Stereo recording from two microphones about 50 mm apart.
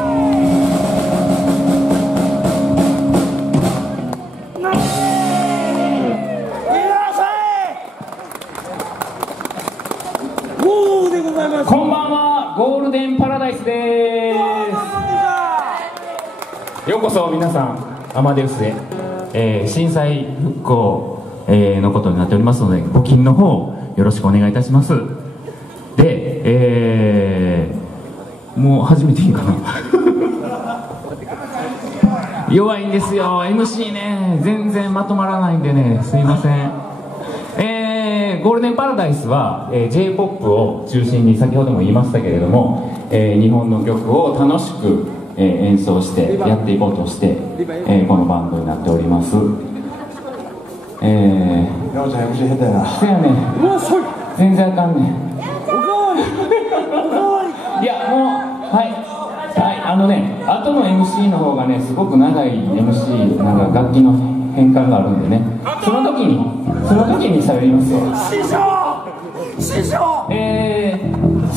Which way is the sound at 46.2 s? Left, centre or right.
Left.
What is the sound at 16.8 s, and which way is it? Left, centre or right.
A man's voice, left.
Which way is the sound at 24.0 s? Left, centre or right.
Centre.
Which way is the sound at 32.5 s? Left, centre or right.
Centre.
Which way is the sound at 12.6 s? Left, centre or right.
Left.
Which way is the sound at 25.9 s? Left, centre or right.
Left.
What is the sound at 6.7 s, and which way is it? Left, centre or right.
Run, right.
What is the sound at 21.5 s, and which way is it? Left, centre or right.
Speech, centre.